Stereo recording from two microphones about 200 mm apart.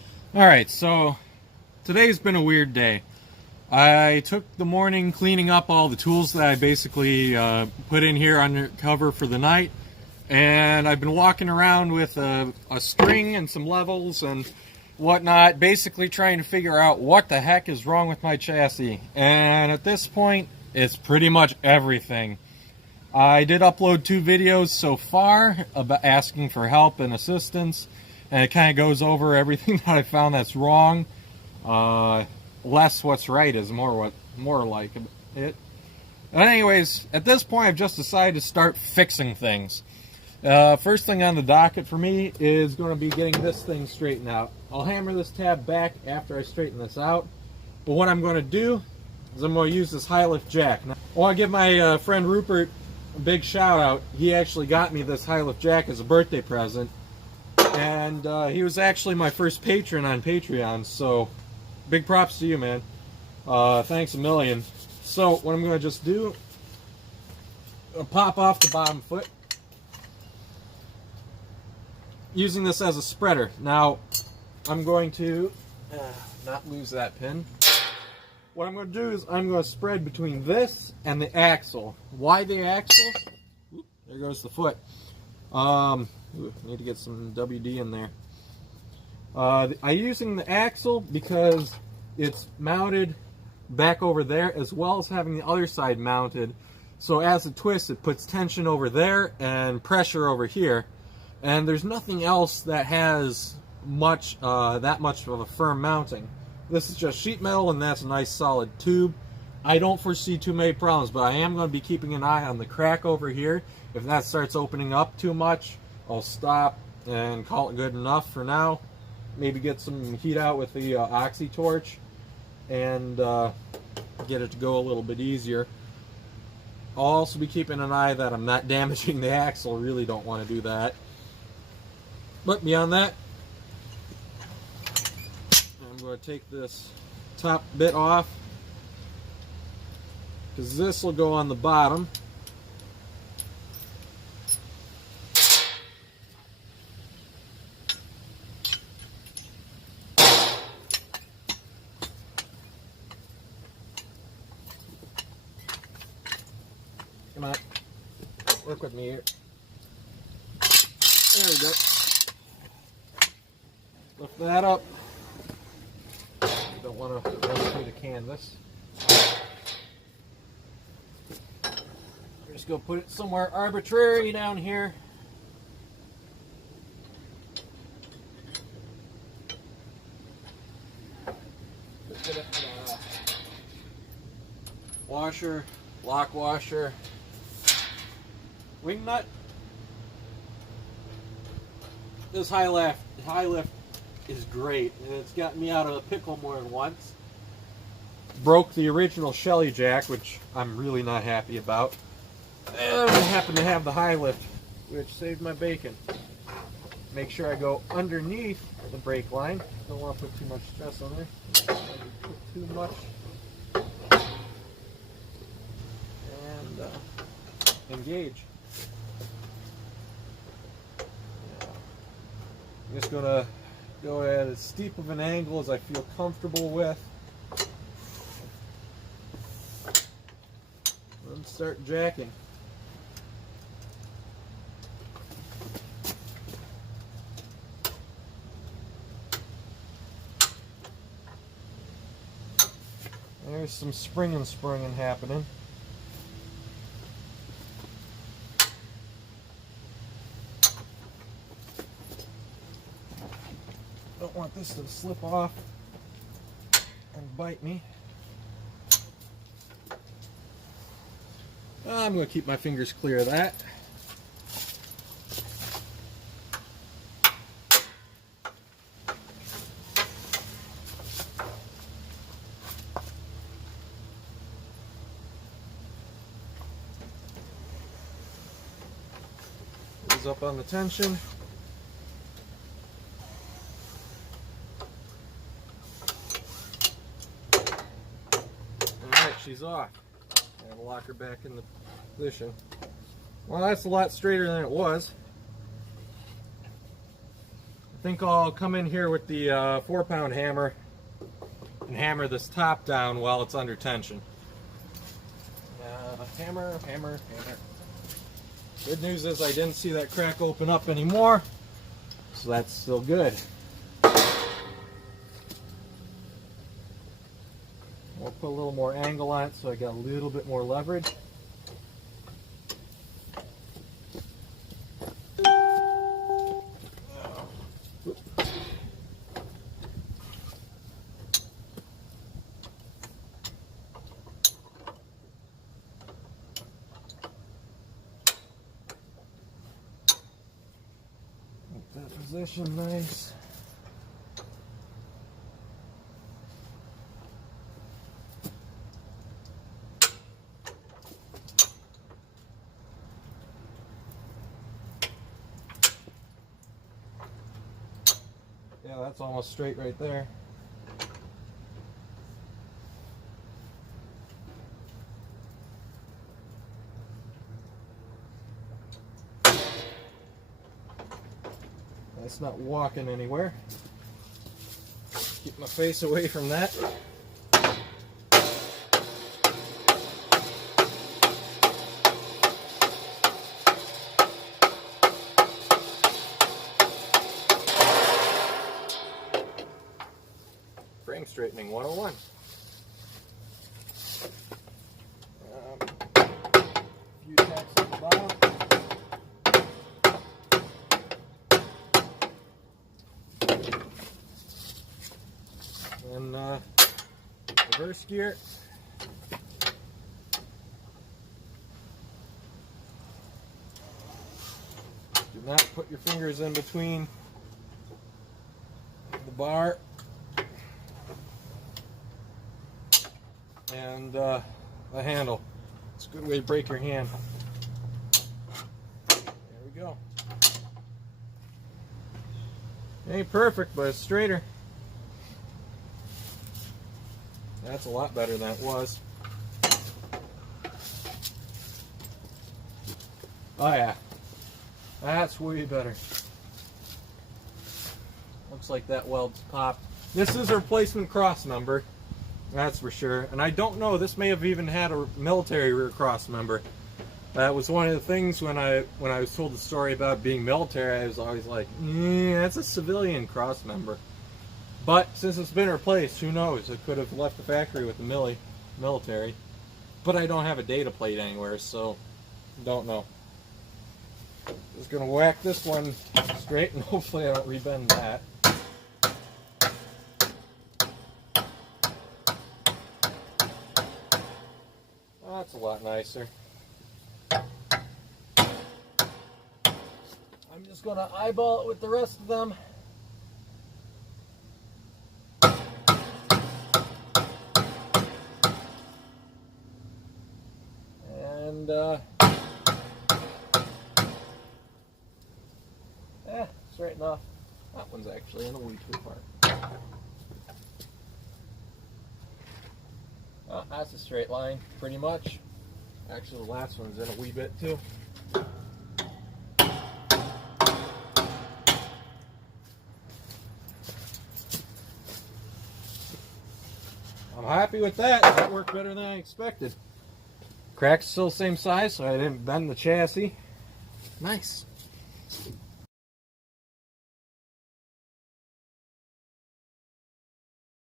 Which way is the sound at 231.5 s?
20° left (ahead or behind).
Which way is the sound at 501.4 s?
30° left (ahead or behind).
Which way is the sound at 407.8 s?
10° left (ahead or behind).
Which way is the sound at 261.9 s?
35° left (ahead or behind).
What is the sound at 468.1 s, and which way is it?
Speech, 20° left (ahead or behind).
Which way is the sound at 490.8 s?
25° left (ahead or behind).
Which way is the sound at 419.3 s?
10° left (ahead or behind).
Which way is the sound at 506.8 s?
25° left (ahead or behind).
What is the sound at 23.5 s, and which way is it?
Speech, 40° left (ahead or behind).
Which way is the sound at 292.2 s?
10° left (ahead or behind).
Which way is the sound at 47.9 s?
30° left (ahead or behind).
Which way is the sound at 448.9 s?
10° left (ahead or behind).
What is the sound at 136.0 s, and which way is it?
Speech, 25° left (ahead or behind).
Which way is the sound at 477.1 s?
25° left (ahead or behind).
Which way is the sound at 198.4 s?
20° left (ahead or behind).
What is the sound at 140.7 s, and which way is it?
Speech, 20° left (ahead or behind).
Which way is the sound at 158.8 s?
25° left (ahead or behind).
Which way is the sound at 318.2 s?
15° left (ahead or behind).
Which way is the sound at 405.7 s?
15° left (ahead or behind).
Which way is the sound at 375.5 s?
20° left (ahead or behind).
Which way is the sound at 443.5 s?
25° left (ahead or behind).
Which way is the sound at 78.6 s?
15° left (ahead or behind).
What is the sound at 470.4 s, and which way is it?
Speech, 25° left (ahead or behind).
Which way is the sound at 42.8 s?
25° left (ahead or behind).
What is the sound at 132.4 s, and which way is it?
Speech, 25° left (ahead or behind).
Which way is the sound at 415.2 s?
15° left (ahead or behind).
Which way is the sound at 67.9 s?
20° left (ahead or behind).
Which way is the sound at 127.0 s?
20° left (ahead or behind).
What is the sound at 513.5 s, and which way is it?
Speech, 30° left (ahead or behind).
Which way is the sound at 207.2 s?
Centre (ahead or behind).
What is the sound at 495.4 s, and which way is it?
Tick-tock, 15° left (ahead or behind).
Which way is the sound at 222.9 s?
15° left (ahead or behind).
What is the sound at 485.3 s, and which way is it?
Speech, 20° left (ahead or behind).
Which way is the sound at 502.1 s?
15° left (ahead or behind).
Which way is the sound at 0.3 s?
45° left (ahead or behind).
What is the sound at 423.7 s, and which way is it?
Speech, 15° left (ahead or behind).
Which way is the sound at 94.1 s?
15° left (ahead or behind).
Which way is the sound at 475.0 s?
20° left (ahead or behind).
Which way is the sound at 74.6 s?
10° left (ahead or behind).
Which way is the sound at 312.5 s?
10° left (ahead or behind).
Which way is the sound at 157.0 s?
15° left (ahead or behind).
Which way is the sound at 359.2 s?
20° left (ahead or behind).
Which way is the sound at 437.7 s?
10° left (ahead or behind).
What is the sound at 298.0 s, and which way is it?
Speech, 5° left (ahead or behind).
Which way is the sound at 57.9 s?
20° left (ahead or behind).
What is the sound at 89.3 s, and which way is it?
Speech, 20° left (ahead or behind).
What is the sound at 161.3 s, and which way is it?
Mechanisms, 20° left (ahead or behind).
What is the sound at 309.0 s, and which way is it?
Speech, 25° left (ahead or behind).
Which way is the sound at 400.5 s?
10° left (ahead or behind).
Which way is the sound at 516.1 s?
15° left (ahead or behind).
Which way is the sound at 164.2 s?
30° left (ahead or behind).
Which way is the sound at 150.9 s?
25° left (ahead or behind).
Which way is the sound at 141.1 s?
20° left (ahead or behind).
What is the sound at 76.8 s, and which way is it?
Speech, 5° left (ahead or behind).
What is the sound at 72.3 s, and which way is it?
Speech, 20° left (ahead or behind).